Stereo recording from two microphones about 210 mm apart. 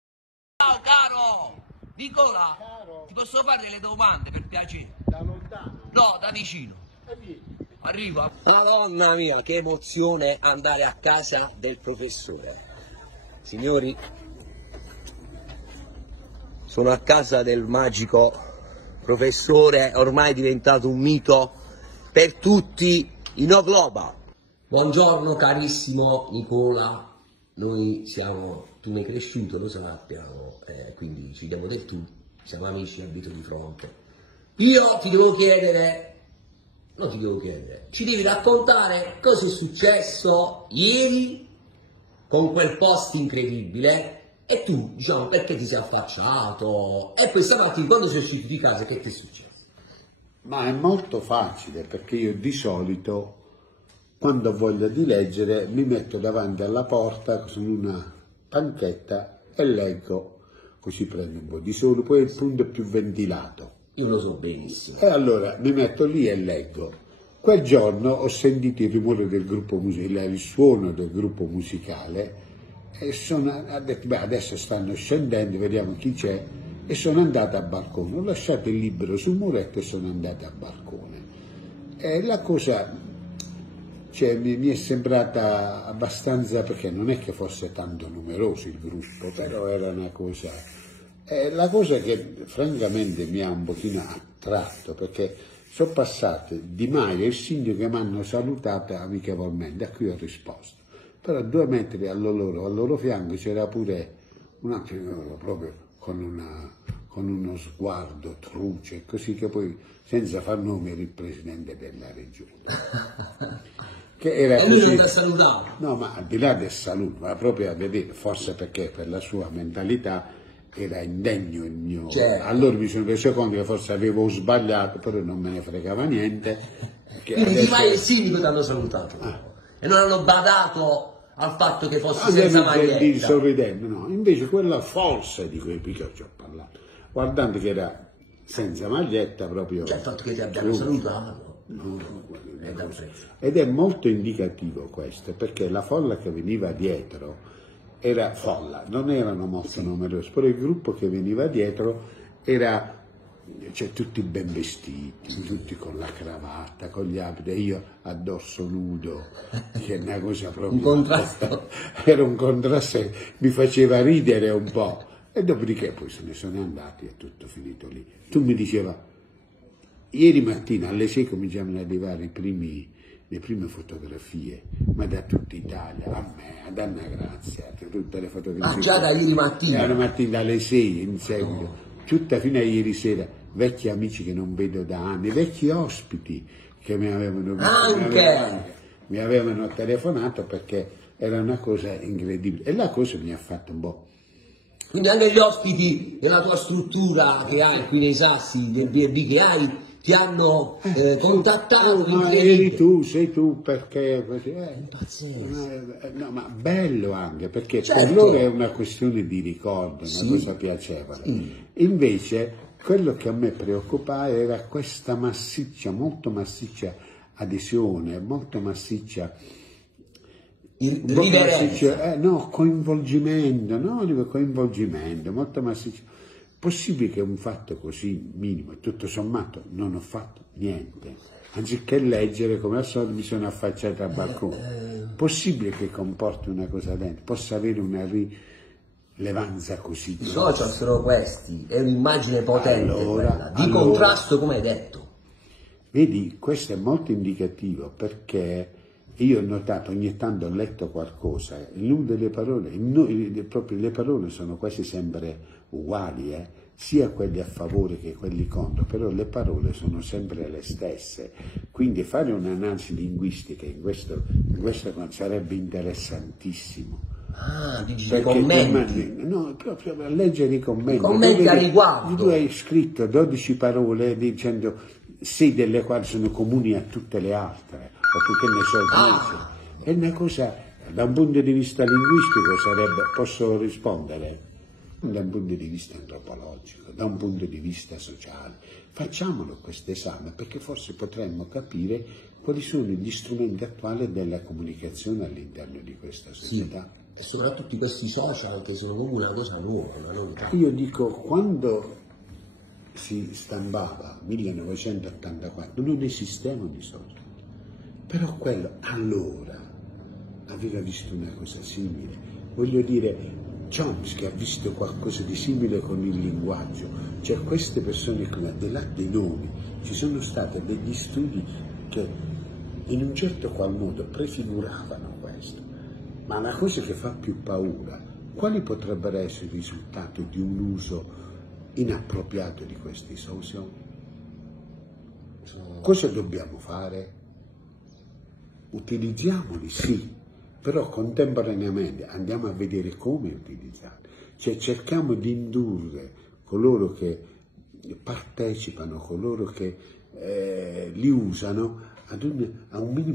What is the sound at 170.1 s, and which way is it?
A man's voice, 5° left (ahead or behind).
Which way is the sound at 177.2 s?
Centre (ahead or behind).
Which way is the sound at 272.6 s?
Centre (ahead or behind).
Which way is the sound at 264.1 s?
10° right (ahead or behind).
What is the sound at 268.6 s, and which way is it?
A man's voice, 15° right (ahead or behind).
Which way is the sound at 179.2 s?
15° right (ahead or behind).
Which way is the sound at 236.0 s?
5° left (ahead or behind).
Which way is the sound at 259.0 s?
5° left (ahead or behind).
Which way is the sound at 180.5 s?
Centre (ahead or behind).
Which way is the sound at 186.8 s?
5° left (ahead or behind).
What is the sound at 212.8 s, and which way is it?
Speech, centre (ahead or behind).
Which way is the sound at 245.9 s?
5° left (ahead or behind).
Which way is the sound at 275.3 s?
Centre (ahead or behind).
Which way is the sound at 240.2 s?
15° right (ahead or behind).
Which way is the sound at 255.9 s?
5° left (ahead or behind).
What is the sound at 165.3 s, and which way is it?
A man's voice, 5° left (ahead or behind).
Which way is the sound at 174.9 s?
5° left (ahead or behind).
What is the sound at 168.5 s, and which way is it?
Speech, 45° left (ahead or behind).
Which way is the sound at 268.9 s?
10° left (ahead or behind).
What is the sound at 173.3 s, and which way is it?
Speech, 5° left (ahead or behind).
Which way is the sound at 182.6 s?
Centre (ahead or behind).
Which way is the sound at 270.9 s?
15° right (ahead or behind).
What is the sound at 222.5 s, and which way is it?
Speech, centre (ahead or behind).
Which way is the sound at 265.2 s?
Centre (ahead or behind).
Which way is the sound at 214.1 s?
Centre (ahead or behind).